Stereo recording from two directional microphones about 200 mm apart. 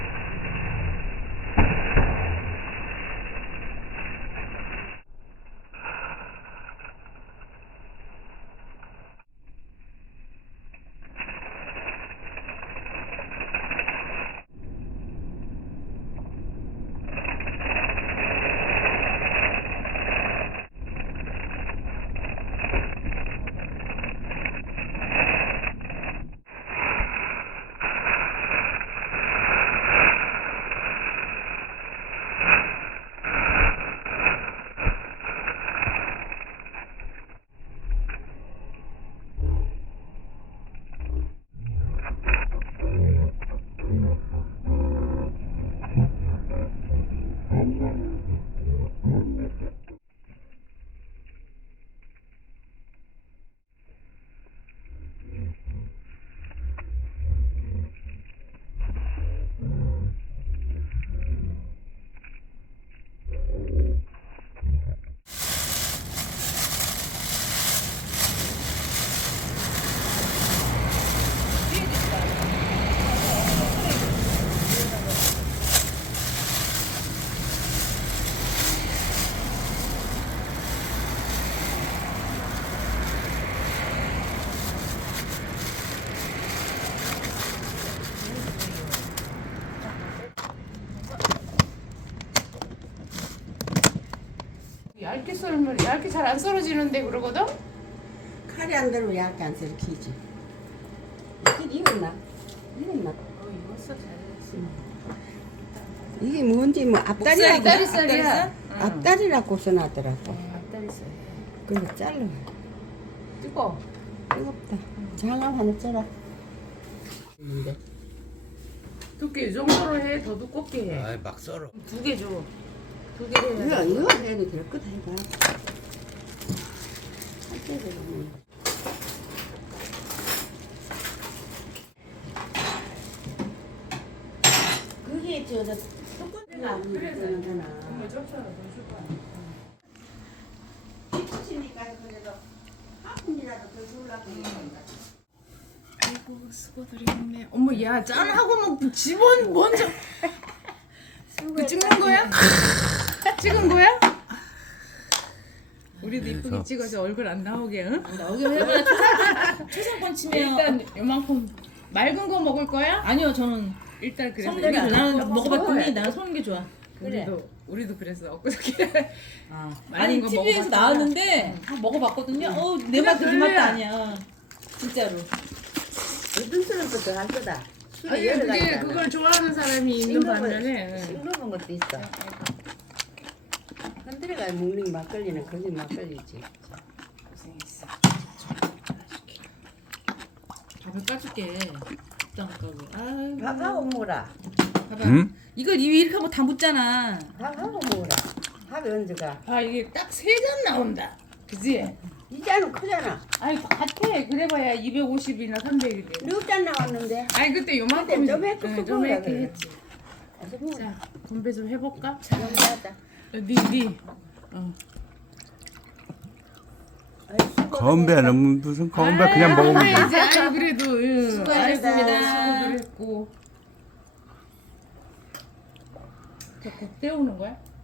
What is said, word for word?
얇게 썰면 얇게 잘 안 썰어지는데 그러거든? 칼이 안 들면 얇게 안 썰히지. 이게 익었나? 익었나? 어, 익었어. 잘했어. 이게 뭔지 뭐 앞다리라고 앞다리살이야. 앞다리라고 써놨더라고. 어, 앞다리살. 그래 잘라. 뜨거. 뜨겁다. 장갑 하나 쪄라. 근데 두께 이 정도로 해. 더 두껍게 해. 아, 막 썰어. 두 개 줘. 두 개 해. 이거 이거 해도 될 거다 해봐. 한 개도 뭐. 그게 저저 뚜껑이나 그래서 정말 접셔라 더 줄까? 이쁘시니까 그래도 한 푼이라도 더 주려고 한다. 아이고 수고들이 많네. 어머 야 짠하고 막 집원 먼저. 그 찍는 거야? 찍은 거야? 우리도 이쁘게 찍어서 얼굴 안 나오게, 응? 안 나오게 해봐. 초상권 치면 일단 이만큼 맑은 거 먹을 거야? 아니요, 저는 일단 그래서 우리도 나는 먹어봤더니 나는 쏘는 게 좋아. 그래. 우리도 우리도 그랬어. 엊그저께 아. 아니 티비에서 나왔는데 응. 먹어봤거든요. 응. 어, 내 맛도 그 맛도 아니야. 진짜로. 뜬스럽게 할 거다. 아니 그게 그걸 좋아하는 사람이 있는 반면에 싱거운 것도 있어. 흔들어가 먹는 막걸리는 거기 막걸리지. 고생했어. 밥을 까줄게. 적당 까고. 아유. 밥하고 먹어라. 봐봐. 응? 이걸 이렇게 하고 다 묻잖아. 밥하고 먹어라. 밥이 언제 가? 아 이게 딱 세 잔 나온다. 그지? 이 잔은 크잖아. 아니 같아. 그래봐야 이백오십이나 삼백이 돼. 육 잔 나왔는데. 아니 그때 요만큼 좀 했고 응, 좀 했게 했지. 자 건배 좀 해볼까? 잘한다. 니 니. 어. 건배는 무슨 건배 아, 그냥 먹으면 돼. 아니 그래도 응. 수고하셨습니다. 수고를 했고. 꼭 때우는 거야?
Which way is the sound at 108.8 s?
45° right (ahead or behind).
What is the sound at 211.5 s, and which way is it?
Speech, 55° left (ahead or behind).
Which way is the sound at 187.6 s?
Centre (ahead or behind).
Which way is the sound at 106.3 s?
40° right (ahead or behind).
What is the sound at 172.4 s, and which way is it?
Speech, 30° right (ahead or behind).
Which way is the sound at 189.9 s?
Centre (ahead or behind).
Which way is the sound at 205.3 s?
50° left (ahead or behind).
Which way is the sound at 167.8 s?
60° left (ahead or behind).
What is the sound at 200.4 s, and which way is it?
Speech, 50° left (ahead or behind).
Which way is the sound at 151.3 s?
50° left (ahead or behind).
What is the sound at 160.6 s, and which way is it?
A woman's voice, 45° left (ahead or behind).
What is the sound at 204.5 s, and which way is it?
Speech, 35° left (ahead or behind).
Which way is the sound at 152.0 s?
55° left (ahead or behind).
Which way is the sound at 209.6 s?
5° right (ahead or behind).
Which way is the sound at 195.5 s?
45° right (ahead or behind).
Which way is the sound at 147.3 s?
60° left (ahead or behind).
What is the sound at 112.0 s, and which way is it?
Speech, 40° right (ahead or behind).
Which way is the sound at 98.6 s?
45° right (ahead or behind).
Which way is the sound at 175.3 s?
5° right (ahead or behind).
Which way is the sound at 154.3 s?
55° left (ahead or behind).